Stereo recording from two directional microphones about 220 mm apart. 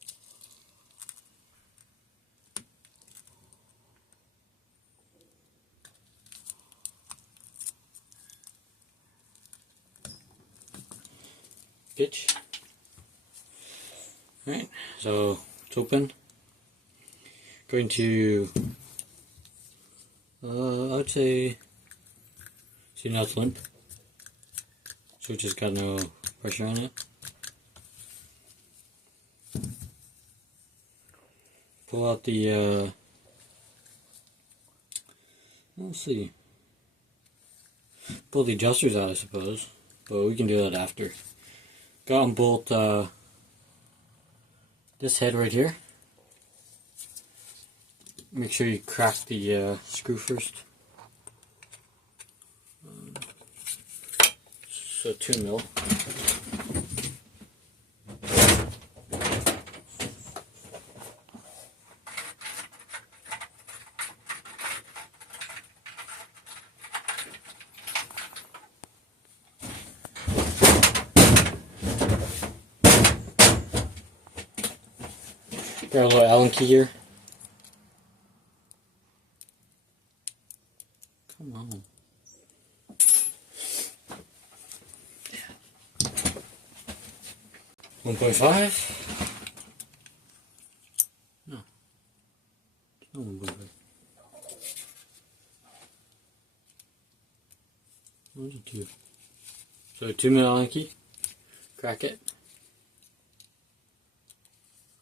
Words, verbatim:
Pitch. Right, so it's open. Going to, uh, I would say, see now it's limp. So it's just got no pressure on it. Pull out the, uh, let's see, pull the adjusters out, I suppose, but we can do that after. Got to unbolt uh, this head right here. Make sure you crack the uh, screw first. Um, so two mil. Got a little Allen key here. Come on. one point five. No. It's not one point five. What is it, two? So two mil Allen key. Crack it.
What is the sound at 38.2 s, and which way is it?
Speech, 30° right (ahead or behind).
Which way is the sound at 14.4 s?
30° right (ahead or behind).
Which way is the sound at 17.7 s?
30° right (ahead or behind).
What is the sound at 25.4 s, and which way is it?
Speech, 35° right (ahead or behind).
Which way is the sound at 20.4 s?
30° right (ahead or behind).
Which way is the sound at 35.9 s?
30° right (ahead or behind).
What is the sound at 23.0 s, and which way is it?
Speech, 30° right (ahead or behind).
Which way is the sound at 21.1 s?
30° right (ahead or behind).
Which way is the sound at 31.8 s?
30° right (ahead or behind).